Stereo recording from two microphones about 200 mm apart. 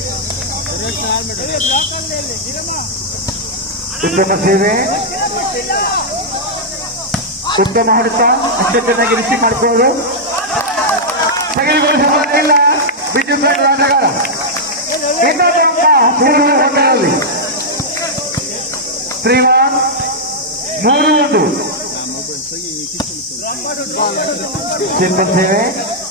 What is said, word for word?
ಶುದ್ಧನ ಸೇವೆ ಶುದ್ಧನ ಹೊಡೆತ ಅಚ್ಚುಕಟ್ಟಾಗಿ ರಿಸೀವ್ ಮಾಡ್ಕೊಳ್ಳೋದು. ಸಗಲಿಗಳು ಸಂಬಂಧ ಇಲ್ಲ. ಬಿಜು ಫ್ರೆಂಡ್ ಆಟಗಾರ ಇನ್ನೊಂದು ಹೋಟೆಲಲ್ಲಿ ಶ್ರೀಮಾನ್ ಮೂರು ಒಂದು ಸಿಂಪಲ್ ಸೇವೆ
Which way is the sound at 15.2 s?
50° right (ahead or behind).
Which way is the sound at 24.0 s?
50° left (ahead or behind).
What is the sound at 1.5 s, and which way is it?
Speech, 40° left (ahead or behind).